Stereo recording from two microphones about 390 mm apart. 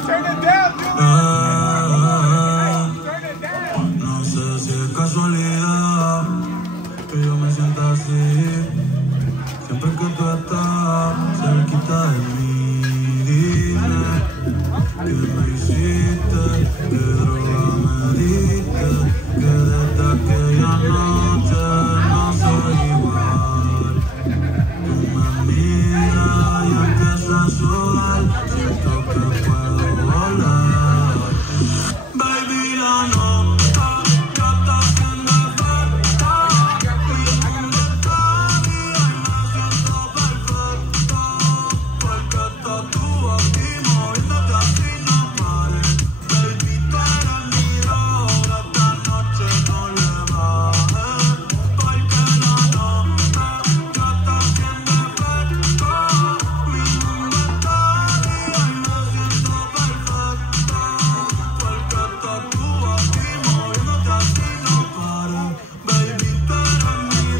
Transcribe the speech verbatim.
Turn it down, dude. Turn it down. No sé si es casualidad que yo me sienta así. Siempre que tú estás cerquita de mí, dime que me hiciste, que droga me diste, que desde aquella noche no soy igual. Tú me miras y empiezo a sudar, siento que puedo volar. Baby, la noche ya está haciendo efecto, y el mundo está aquí y me siento perfecto, porque estás tú aquí moviéndote así no pares. Baby, tú eres mi droga, esta noche no le bajes, porque la noche ya está haciendo efecto, mi mundo está aquí y me siento perfecto, porque estás tú aquí moviéndote así no pares. Baby, tú eres mi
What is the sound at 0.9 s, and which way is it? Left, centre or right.
Music, centre.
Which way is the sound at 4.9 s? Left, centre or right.
Centre.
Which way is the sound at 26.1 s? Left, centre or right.
Left.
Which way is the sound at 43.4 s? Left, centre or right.
Centre.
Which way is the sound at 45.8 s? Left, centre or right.
Centre.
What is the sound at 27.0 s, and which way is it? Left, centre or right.
Music, centre.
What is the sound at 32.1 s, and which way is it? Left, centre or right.
Music, centre.